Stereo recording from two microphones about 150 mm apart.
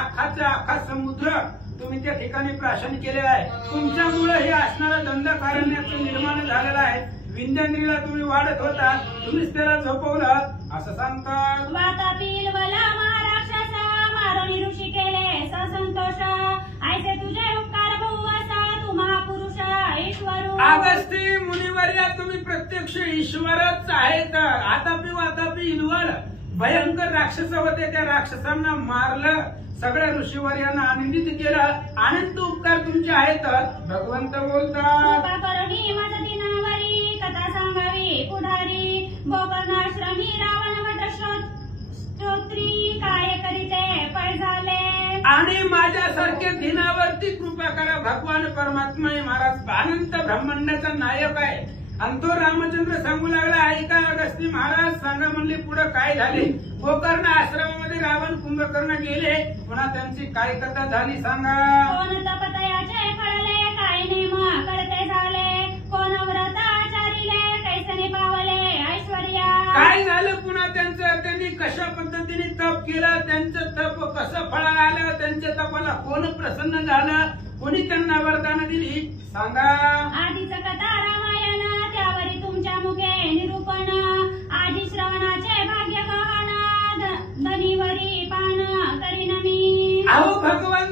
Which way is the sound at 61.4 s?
10° left (ahead or behind).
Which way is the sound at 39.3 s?
15° right (ahead or behind).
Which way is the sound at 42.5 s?
15° right (ahead or behind).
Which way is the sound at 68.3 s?
15° right (ahead or behind).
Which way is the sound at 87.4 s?
15° right (ahead or behind).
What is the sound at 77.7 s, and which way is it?
A man's voice, 10° left (ahead or behind).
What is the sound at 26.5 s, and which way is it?
A man's voice, 10° left (ahead or behind).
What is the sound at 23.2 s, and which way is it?
A man's voice, 10° left (ahead or behind).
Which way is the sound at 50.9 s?
10° left (ahead or behind).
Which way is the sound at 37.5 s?
15° right (ahead or behind).